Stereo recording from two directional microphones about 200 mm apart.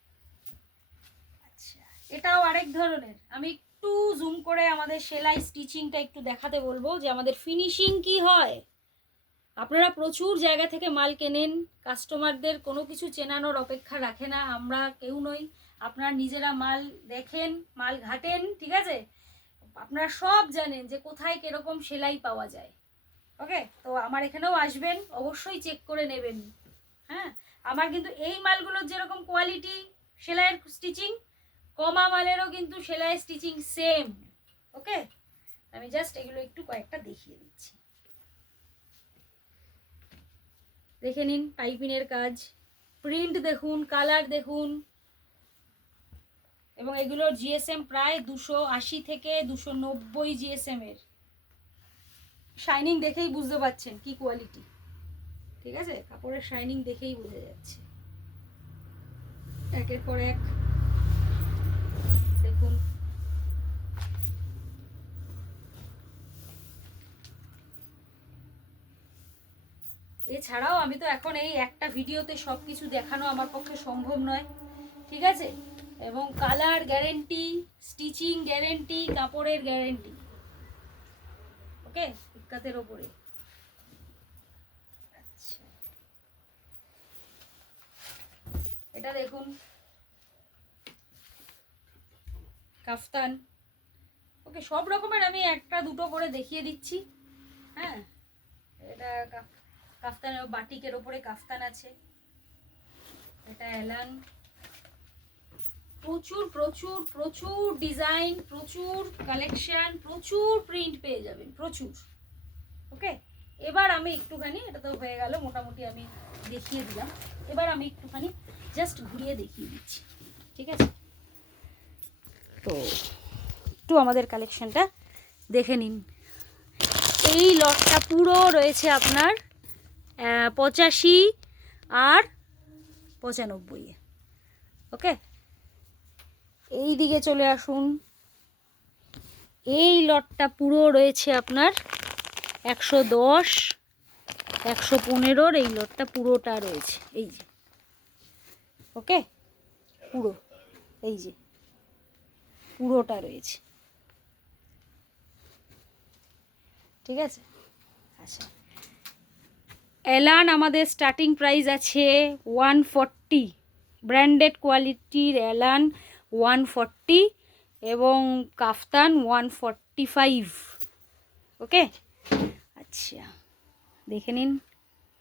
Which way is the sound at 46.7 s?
30° right (ahead or behind).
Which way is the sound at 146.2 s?
5° right (ahead or behind).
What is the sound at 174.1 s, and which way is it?
Speech, 10° right (ahead or behind).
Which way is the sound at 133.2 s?
15° right (ahead or behind).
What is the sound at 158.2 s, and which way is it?
Drawer open or close, 20° right (ahead or behind).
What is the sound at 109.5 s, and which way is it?
Child singing, 45° right (ahead or behind).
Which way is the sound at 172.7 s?
10° right (ahead or behind).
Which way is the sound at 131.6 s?
10° right (ahead or behind).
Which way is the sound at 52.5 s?
20° right (ahead or behind).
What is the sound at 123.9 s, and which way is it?
Speech, 10° right (ahead or behind).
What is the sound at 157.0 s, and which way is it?
A woman's voice, 15° right (ahead or behind).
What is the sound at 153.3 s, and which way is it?
Speech, 15° right (ahead or behind).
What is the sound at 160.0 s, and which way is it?
A woman's voice, 5° right (ahead or behind).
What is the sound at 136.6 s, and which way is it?
Speech, 15° right (ahead or behind).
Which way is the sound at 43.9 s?
20° right (ahead or behind).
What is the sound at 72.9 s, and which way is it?
Speech, 20° right (ahead or behind).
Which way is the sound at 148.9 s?
20° right (ahead or behind).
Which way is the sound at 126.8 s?
30° right (ahead or behind).